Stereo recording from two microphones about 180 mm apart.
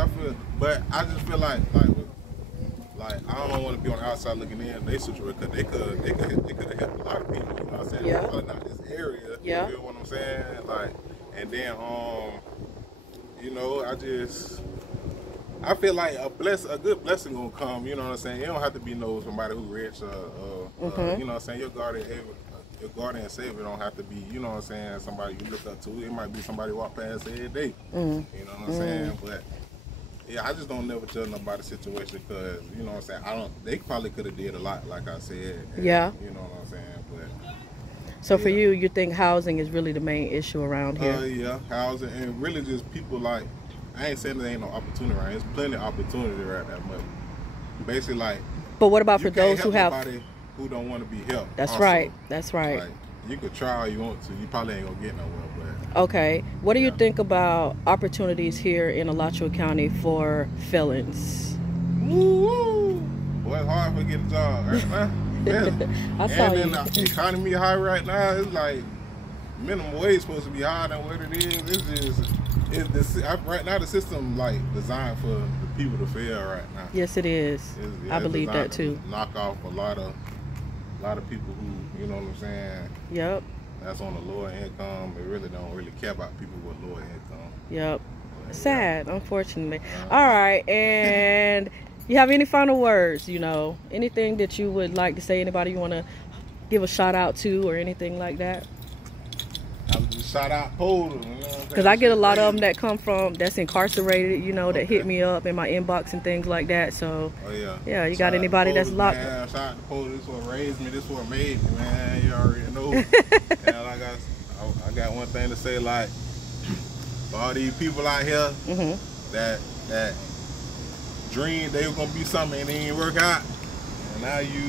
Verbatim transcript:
I feel, but I just feel like, like, like I don't want to be on the outside looking in. They situation because they could, they could, they could have helped a lot of people. You know what I'm saying? Yeah. But not this area. Yeah. You feel what I'm saying? Like, and then, um, you know, I just, I feel like a bless, a good blessing gonna come. You know what I'm saying? You don't have to be no somebody who rich. Uh, uh, mm-hmm. uh, you know what I'm saying? Your guardian, your guardian savior don't have to be. You know what I'm saying? Somebody you look up to. It might be somebody walk past every day. Mm-hmm. You know what I'm mm-hmm. saying? But yeah, I just don't never judge nobody's situation because you know what I'm saying. I don't. They probably could have did a lot, like I said. And, yeah. You know what I'm saying? But. So yeah. For you, you think housing is really the main issue around here? Uh, yeah, housing and really just people like. I ain't saying there ain't no opportunity right. There's plenty of opportunity right now, but basically like. But what about for those who have who don't want to be helped? That's also. Right. That's right. Like, you could try all you want to. You probably ain't gonna get nowhere. But okay, what do yeah. you think about opportunities here in Alachua County for felons? Woo! Boy, it's hard to get a job right now. I saw and then you. The economy high right now. It's like minimum wage supposed to be higher than what it is. It's just. It's the, right now the system like designed for the people to fail right now. Yes, it is. It's, yeah, I believe that too. To knock off a lot of, a lot of people who, you know what I'm saying. Yep. That's on the lower income. They really don't really care about people with lower income. Yep. But, sad, yeah. Unfortunately. Uh, All right, and you have any final words? You know, anything that you would like to say? Anybody you want to give a shout out to or anything like that? I was just shout out Polder, you know because I get a lot of them that come from that's incarcerated, you know, okay. that hit me up in my inbox and things like that. So, oh, yeah, yeah, you shout got anybody Polder, that's locked up? Shout out to Polder. This one raised me. This one made me, man. You already know. And I got, I got one thing to say, like for all these people out here mm-hmm. that that dreamed they were gonna be something and they didn't work out, and now you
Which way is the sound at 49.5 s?
Centre (ahead or behind).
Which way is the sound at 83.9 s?
5° left (ahead or behind).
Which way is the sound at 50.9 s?
Centre (ahead or behind).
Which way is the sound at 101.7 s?
10° left (ahead or behind).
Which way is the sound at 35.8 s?
15° left (ahead or behind).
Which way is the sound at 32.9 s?
5° left (ahead or behind).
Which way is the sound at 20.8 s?
15° left (ahead or behind).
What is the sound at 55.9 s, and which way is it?
Speech, 20° left (ahead or behind).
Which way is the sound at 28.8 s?
Centre (ahead or behind).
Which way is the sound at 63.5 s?
Centre (ahead or behind).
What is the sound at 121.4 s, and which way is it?
Speech, centre (ahead or behind).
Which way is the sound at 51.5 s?
20° left (ahead or behind).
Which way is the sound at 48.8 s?
20° left (ahead or behind).